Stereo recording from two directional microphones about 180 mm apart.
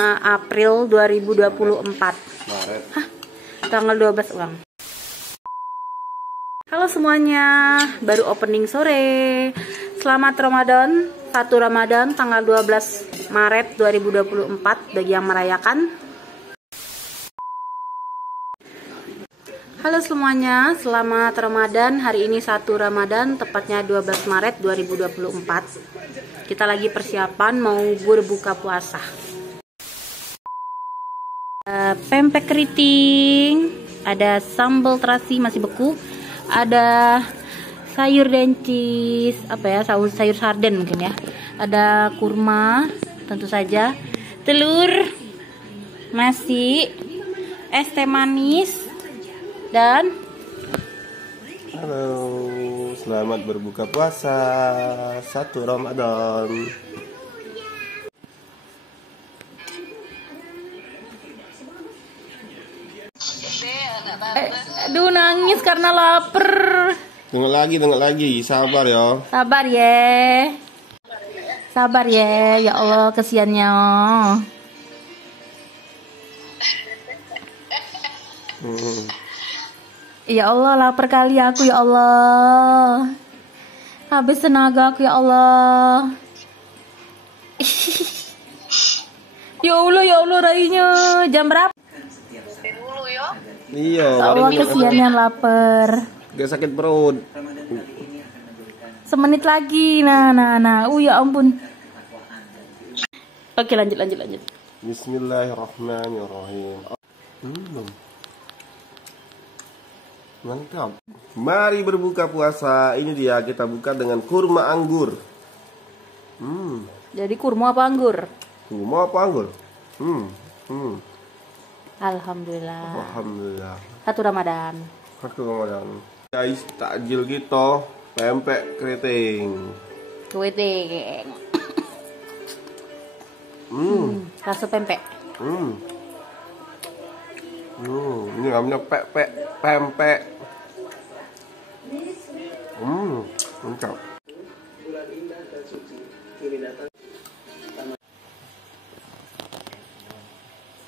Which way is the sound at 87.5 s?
15° right (ahead or behind).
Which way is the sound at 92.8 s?
15° right (ahead or behind).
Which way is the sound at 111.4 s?
15° left (ahead or behind).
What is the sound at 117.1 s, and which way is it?
Speech, 5° left (ahead or behind).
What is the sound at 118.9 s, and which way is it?
Speech, 20° left (ahead or behind).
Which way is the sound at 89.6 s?
15° right (ahead or behind).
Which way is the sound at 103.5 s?
10° right (ahead or behind).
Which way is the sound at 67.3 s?
45° left (ahead or behind).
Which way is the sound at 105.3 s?
25° left (ahead or behind).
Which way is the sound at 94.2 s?
10° right (ahead or behind).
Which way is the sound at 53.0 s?
20° left (ahead or behind).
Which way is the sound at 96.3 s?
20° left (ahead or behind).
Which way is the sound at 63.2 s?
25° left (ahead or behind).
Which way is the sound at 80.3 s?
15° right (ahead or behind).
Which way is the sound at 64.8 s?
10° right (ahead or behind).